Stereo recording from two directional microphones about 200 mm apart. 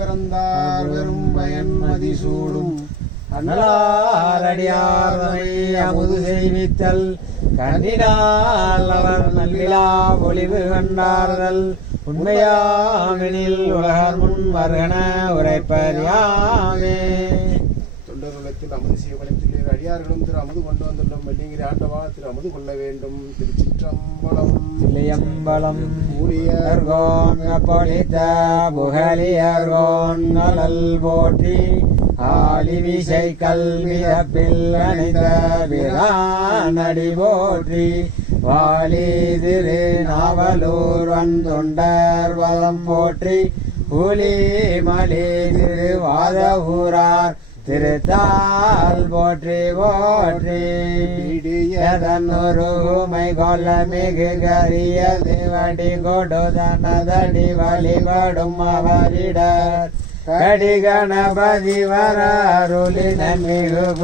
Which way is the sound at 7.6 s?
30° right (ahead or behind).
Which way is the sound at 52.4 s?
25° right (ahead or behind).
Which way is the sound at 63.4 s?
20° right (ahead or behind).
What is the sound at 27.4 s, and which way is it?
Mantra, 25° right (ahead or behind).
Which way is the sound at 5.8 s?
25° right (ahead or behind).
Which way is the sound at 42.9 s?
25° right (ahead or behind).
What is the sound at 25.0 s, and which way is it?
Mantra, 25° right (ahead or behind).